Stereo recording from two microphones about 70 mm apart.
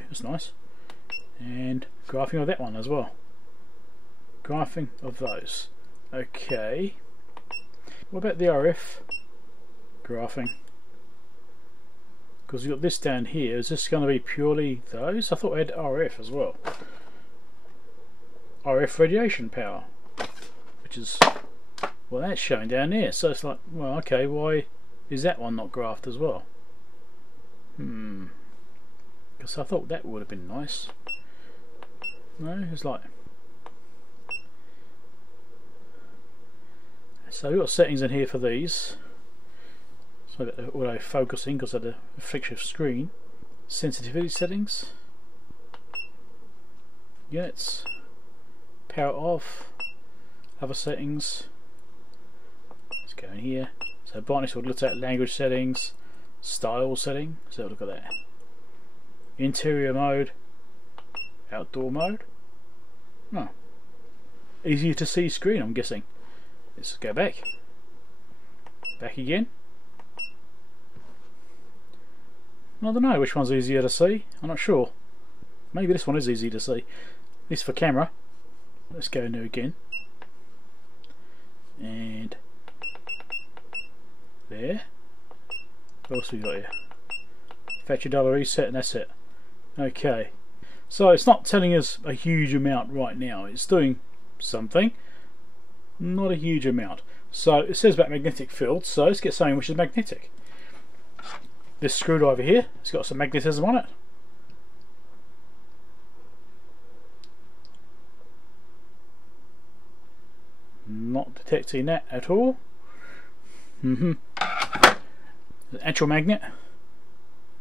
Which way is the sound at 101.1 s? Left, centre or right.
Centre.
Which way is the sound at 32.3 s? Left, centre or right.
Left.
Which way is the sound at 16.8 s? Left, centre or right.
Centre.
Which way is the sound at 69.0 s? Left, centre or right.
Left.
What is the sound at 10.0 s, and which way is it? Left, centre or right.
Speech, left.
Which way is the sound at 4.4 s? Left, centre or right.
Left.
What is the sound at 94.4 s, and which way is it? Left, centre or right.
Speech, left.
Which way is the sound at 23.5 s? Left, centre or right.
Left.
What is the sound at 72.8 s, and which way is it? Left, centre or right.
A man's voice, left.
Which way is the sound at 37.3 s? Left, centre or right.
Left.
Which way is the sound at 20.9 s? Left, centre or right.
Left.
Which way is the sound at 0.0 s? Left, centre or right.
Left.